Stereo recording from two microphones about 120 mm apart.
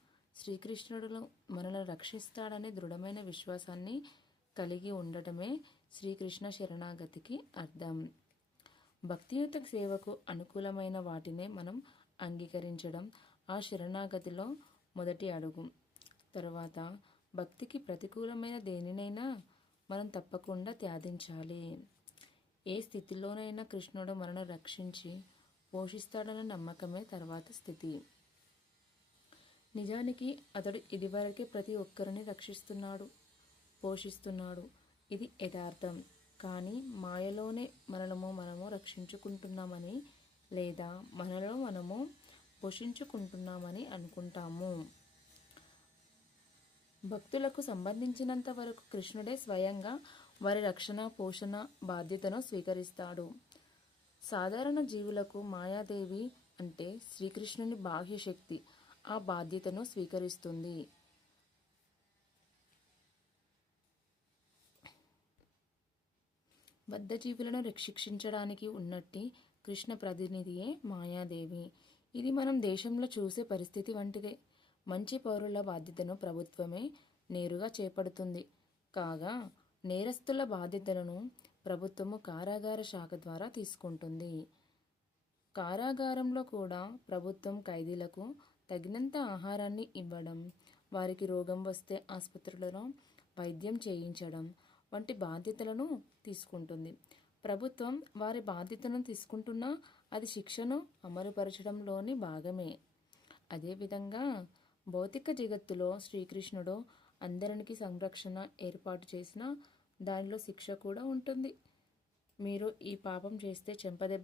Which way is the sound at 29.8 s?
45° left (ahead or behind).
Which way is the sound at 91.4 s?
40° left (ahead or behind).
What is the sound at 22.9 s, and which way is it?
Speech, 50° left (ahead or behind).